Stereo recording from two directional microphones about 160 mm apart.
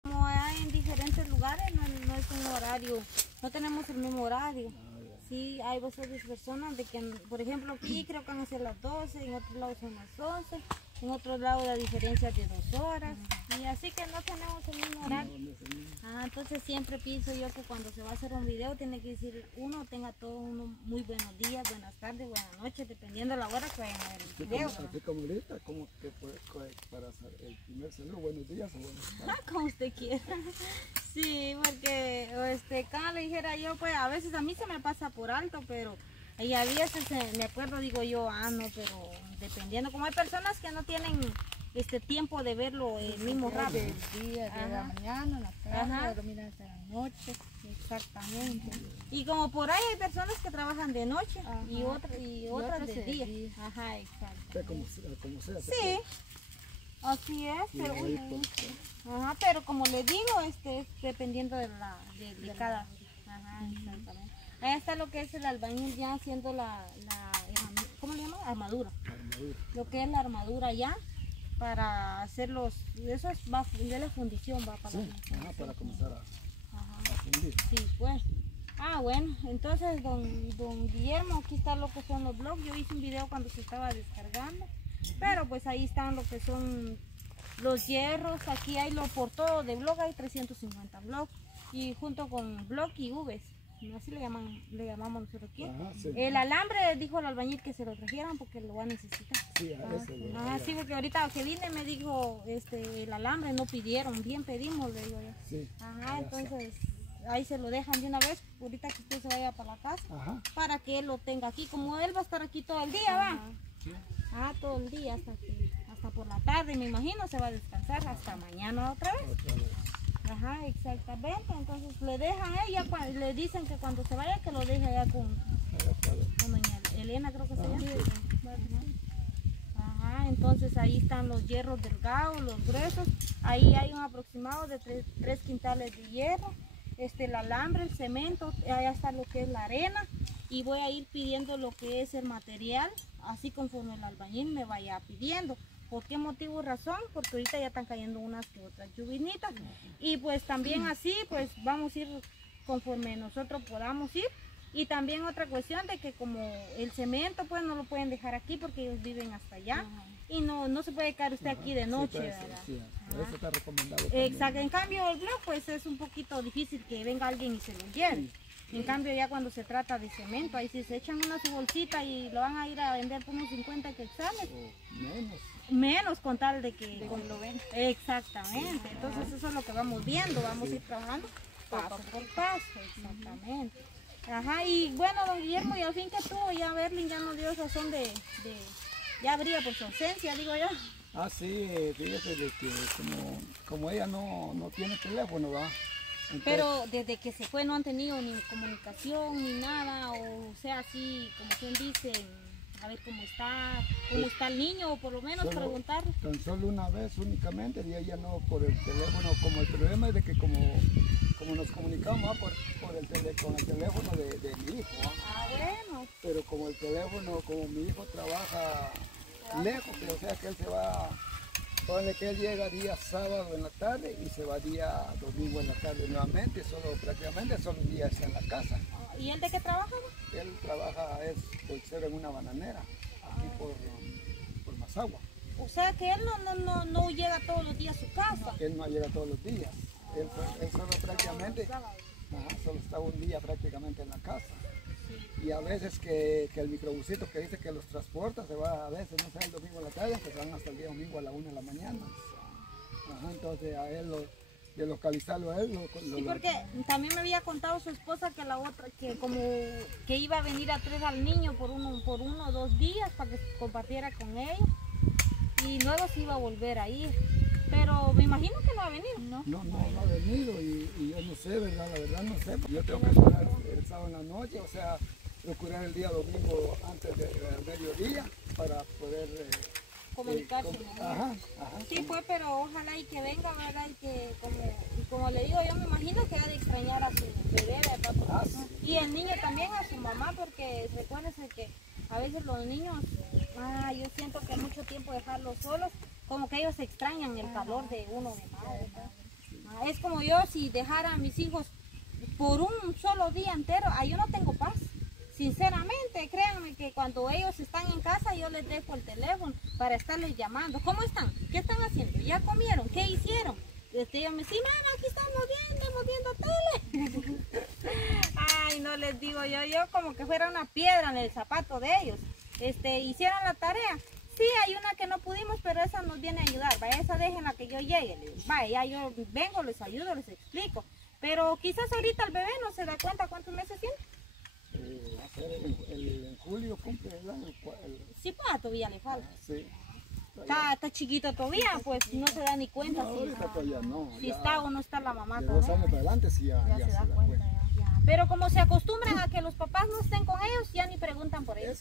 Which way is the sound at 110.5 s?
35° left (ahead or behind).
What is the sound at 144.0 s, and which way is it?
A woman's voice, 30° left (ahead or behind).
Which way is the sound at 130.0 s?
Centre (ahead or behind).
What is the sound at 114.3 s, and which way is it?
Speech, 30° right (ahead or behind).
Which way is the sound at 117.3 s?
5° left (ahead or behind).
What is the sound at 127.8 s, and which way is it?
Speech, 10° right (ahead or behind).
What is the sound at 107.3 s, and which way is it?
Speech, 20° left (ahead or behind).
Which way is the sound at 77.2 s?
75° left (ahead or behind).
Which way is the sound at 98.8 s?
70° left (ahead or behind).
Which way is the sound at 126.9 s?
5° left (ahead or behind).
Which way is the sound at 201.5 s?
80° left.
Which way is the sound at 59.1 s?
20° left (ahead or behind).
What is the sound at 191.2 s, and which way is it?
Speech, 30° right (ahead or behind).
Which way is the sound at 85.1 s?
10° left (ahead or behind).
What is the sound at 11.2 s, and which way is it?
Speech, 20° left (ahead or behind).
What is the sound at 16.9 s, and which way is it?
Speech, 25° left (ahead or behind).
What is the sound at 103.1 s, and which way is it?
Speech, 25° left (ahead or behind).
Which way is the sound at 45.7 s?
15° left (ahead or behind).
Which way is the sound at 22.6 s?
15° left (ahead or behind).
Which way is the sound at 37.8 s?
10° left (ahead or behind).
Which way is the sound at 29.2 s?
25° left (ahead or behind).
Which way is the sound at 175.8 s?
10° left (ahead or behind).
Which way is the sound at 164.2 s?
10° left (ahead or behind).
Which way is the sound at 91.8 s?
5° left (ahead or behind).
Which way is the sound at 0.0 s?
15° left (ahead or behind).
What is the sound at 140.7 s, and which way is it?
Speech, 35° left (ahead or behind).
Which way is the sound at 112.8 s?
15° left (ahead or behind).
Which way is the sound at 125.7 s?
65° left (ahead or behind).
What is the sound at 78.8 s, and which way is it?
Speech, 25° left (ahead or behind).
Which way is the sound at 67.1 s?
25° left (ahead or behind).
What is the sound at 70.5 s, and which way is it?
Speech, 25° left (ahead or behind).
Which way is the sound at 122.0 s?
10° left (ahead or behind).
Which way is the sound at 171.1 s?
80° left.